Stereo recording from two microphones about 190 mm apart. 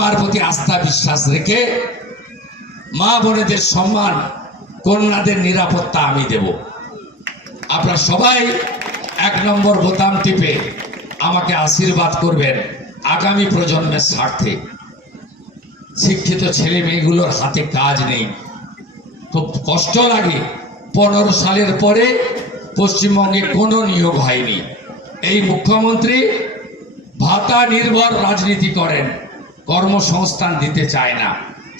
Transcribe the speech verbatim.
তার প্রতি আস্থা বিশ্বাস রেখে মা বোনেদের সম্মান, কন্যাদের নিরাপত্তা আমি দেব। আপনারা সবাই এক নম্বর বোতাম টিপে আমাকে আশীর্বাদ করবেন আগামী প্রজন্মের স্বার্থে। শিক্ষিত ছেলে মেয়েগুলোর হাতে কাজ নেই, খুব কষ্ট লাগে। পনেরো সালের পরে পশ্চিমবঙ্গে কোনো নিয়োগ হয়নি। এই মুখ্যমন্ত্রী ভাতা নির্ভর রাজনীতি করেন, কর্মসংস্থান দিতে চায় না।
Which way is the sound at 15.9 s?
65° left (ahead or behind).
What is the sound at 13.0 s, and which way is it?
A man's voice, 65° left (ahead or behind).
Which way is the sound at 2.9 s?
60° left (ahead or behind).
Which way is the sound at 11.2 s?
60° left (ahead or behind).